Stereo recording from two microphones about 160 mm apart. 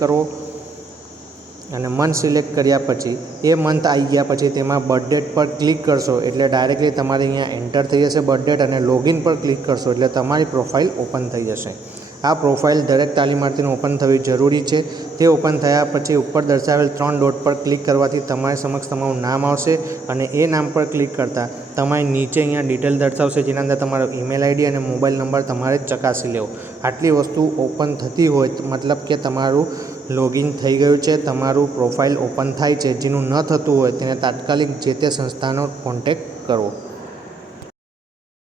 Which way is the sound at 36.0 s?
30° right (ahead or behind).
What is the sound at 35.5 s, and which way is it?
A man's voice, 20° right (ahead or behind).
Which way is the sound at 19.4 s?
15° right (ahead or behind).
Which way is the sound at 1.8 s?
20° right (ahead or behind).